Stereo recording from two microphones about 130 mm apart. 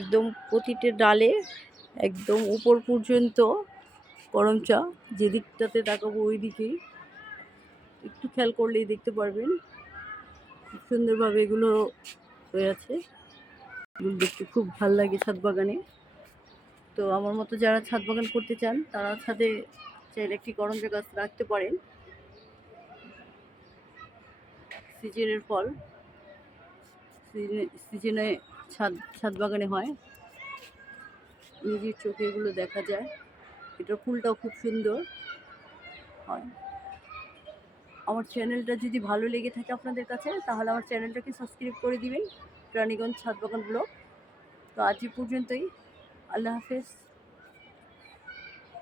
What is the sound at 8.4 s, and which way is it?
Speech, 15° right (ahead or behind).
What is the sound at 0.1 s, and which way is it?
Speech, centre (ahead or behind).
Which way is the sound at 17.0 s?
5° right (ahead or behind).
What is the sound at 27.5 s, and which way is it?
Speech, 15° right (ahead or behind).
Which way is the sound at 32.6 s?
25° right (ahead or behind).